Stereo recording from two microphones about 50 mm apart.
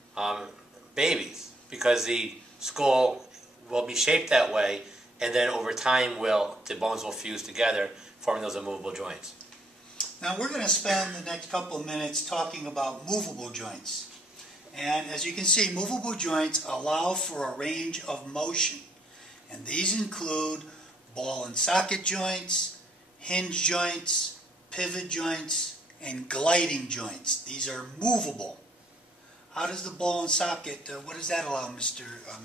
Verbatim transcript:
um, babies, because the skull will be shaped that way, and then over time will the bones will fuse together, forming those immovable joints. Now we're going to spend the next couple of minutes talking about movable joints. And as you can see, movable joints allow for a range of motion. And these include ball and socket joints, hinge joints, pivot joints, and gliding joints. These are movable. How does the ball and socket, uh, what does that allow, Mister Uh,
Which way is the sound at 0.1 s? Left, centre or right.
Centre.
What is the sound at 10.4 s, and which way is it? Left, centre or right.
A man's voice, centre.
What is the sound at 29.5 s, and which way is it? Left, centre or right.
Speech, centre.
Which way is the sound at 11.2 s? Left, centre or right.
Centre.